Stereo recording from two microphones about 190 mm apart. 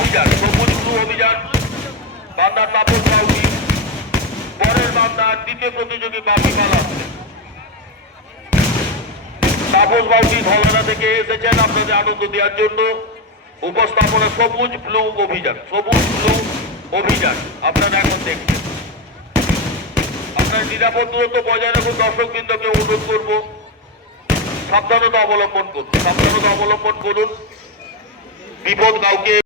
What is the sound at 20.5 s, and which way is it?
Speech, 65° right (ahead or behind).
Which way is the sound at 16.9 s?
65° right (ahead or behind).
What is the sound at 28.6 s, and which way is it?
Speech, 55° right (ahead or behind).